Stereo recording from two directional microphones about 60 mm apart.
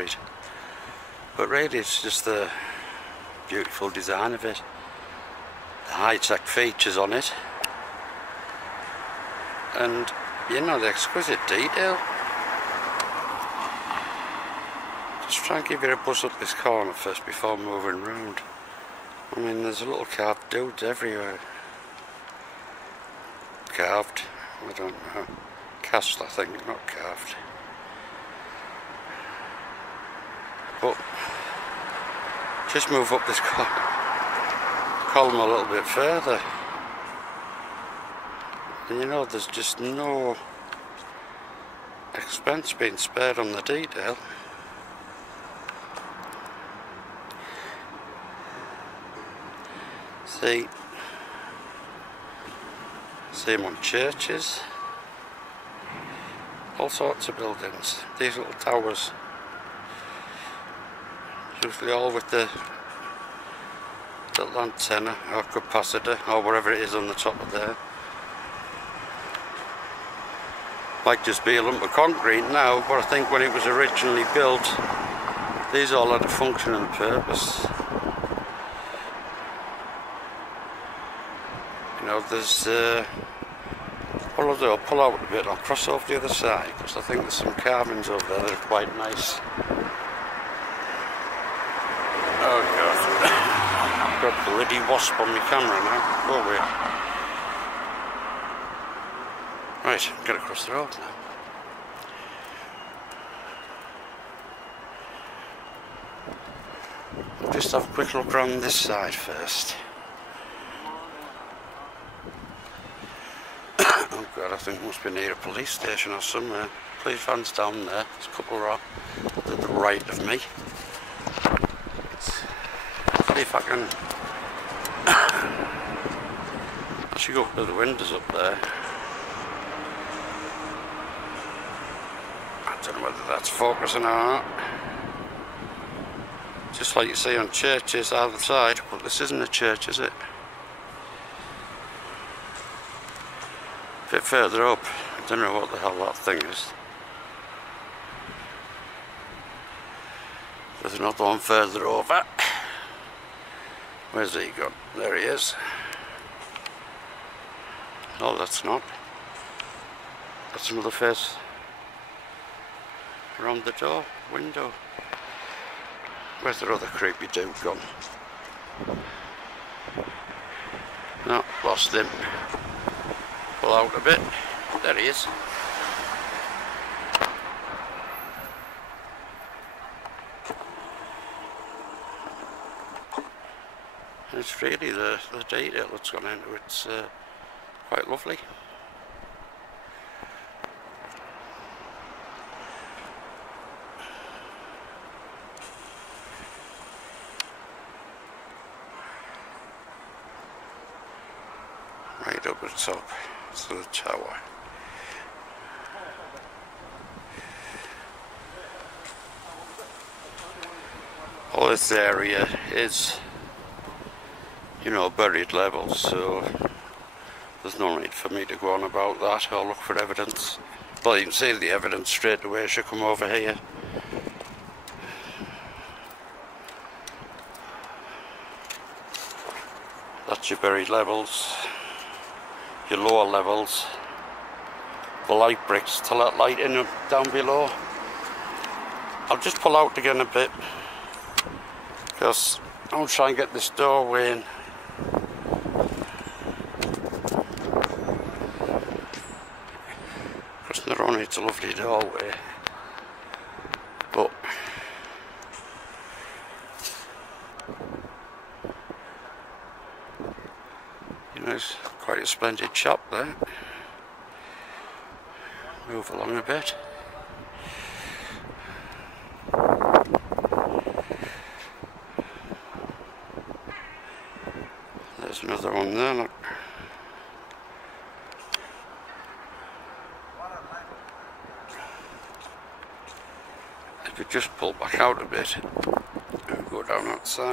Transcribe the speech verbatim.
But really it's just the beautiful design of it, the high-tech features on it, and you know, the exquisite detail. Just try and give you a buzz up this corner first before moving round. I mean, there's little carved dudes everywhere. Carved, I don't know. Cast, I think, not carved. But just move up this col column a little bit further, and you know, there's just no expense being spared on the detail. See, see them on churches, all sorts of buildings, these little towers. Usually all with the little antenna or capacitor or whatever it is on the top of there. Might just be a lump of concrete now, but I think when it was originally built, these all had a function and purpose. You know, there's uh, what I'll do, I'll pull out a bit, I'll cross over the other side, because I think there's some carvings over there that are quite nice. Oh God, I've got a bloody wasp on my camera now. Go away. Right, get across the road now. I'll just have a quick look around this side first. Oh God, I think it must be near a police station or somewhere. Police van's down there. There's a couple right to the right of me. If I can I should go up to the windows up there. I don't know whether that's focusing or not. Just like you see on churches either side, but this isn't a church, is it? A bit further up, I don't know what the hell that thing is. There's another one further over. Where's he gone? There he is. Oh, that's not. That's another face around the door, window. Where's the other creepy dude gone? No, lost him. Pull out a bit. There he is. It's really the, the detail that's gone into it. It's uh, quite lovely. Right up at the top, to the tower. All this area is, you know, buried levels, so there's no need for me to go on about that or look for evidence. Well, you can see the evidence straight away as you come over here. That's your buried levels, your lower levels, the light bricks to let light in down below. I'll just pull out again a bit, because I'll try and get this doorway in. Because not only it's a lovely doorway, but you know, it's quite a splendid shop there. Move along a bit. There's another one there, look. If you just pull back out a bit and go down that side.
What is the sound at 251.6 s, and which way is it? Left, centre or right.
Speech, centre.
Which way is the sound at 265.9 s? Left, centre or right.
Centre.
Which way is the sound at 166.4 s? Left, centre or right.
Centre.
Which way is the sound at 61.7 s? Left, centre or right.
Centre.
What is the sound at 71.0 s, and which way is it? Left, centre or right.
Speech, centre.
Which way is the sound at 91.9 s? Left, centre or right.
Left.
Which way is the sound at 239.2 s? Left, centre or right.
Centre.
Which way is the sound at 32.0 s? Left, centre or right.
Left.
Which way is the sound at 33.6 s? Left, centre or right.
Left.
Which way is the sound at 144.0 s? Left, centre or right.
Centre.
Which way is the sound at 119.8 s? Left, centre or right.
Centre.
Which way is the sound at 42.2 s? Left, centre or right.
Centre.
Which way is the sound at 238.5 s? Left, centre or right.
Right.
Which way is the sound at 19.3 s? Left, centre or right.
Centre.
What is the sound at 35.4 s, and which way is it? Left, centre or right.
Speech, centre.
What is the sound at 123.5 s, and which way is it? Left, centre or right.
Speech, right.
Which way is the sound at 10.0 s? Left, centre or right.
Centre.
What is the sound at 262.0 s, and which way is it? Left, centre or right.
Speech, centre.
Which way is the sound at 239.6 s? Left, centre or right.
Centre.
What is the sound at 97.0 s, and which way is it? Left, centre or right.
Vehicle, right.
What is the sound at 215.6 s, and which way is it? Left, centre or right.
Speech, centre.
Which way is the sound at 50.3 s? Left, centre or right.
Centre.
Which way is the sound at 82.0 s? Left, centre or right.
Centre.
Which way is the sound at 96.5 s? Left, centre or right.
Centre.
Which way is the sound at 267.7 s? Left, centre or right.
Centre.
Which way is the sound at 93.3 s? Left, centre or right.
Left.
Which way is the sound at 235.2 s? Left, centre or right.
Centre.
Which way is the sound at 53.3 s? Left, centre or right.
Centre.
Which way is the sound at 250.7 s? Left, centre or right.
Centre.